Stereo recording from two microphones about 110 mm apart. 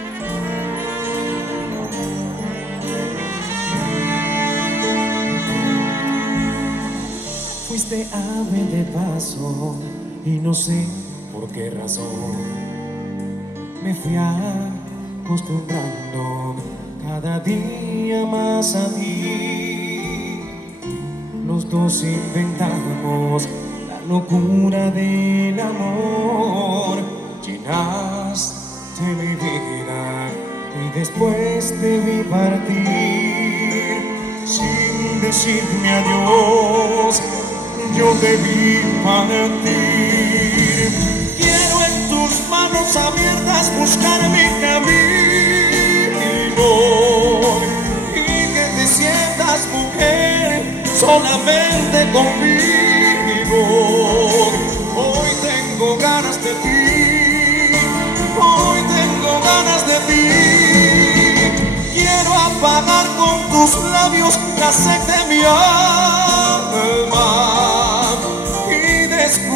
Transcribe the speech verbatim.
Fuiste ave de paso y no sé por qué razón me fui acostumbrando cada día más a ti. Los dos inventamos la locura del amor, llenaste mi vida y después te vi partir sin decirme adiós. Yo te vi partir. Quiero en tus manos abiertas buscar mi camino y que te sientas mujer solamente conmigo. Hoy tengo ganas de ti, hoy tengo ganas de ti. Quiero apagar con tus labios la sed de mi alma.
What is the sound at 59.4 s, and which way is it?
Music, 45° right (ahead or behind).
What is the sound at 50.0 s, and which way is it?
Music, 20° right (ahead or behind).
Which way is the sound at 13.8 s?
20° right (ahead or behind).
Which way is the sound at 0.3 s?
15° right (ahead or behind).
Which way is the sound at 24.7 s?
20° right (ahead or behind).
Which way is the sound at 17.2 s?
25° right (ahead or behind).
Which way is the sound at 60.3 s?
25° right (ahead or behind).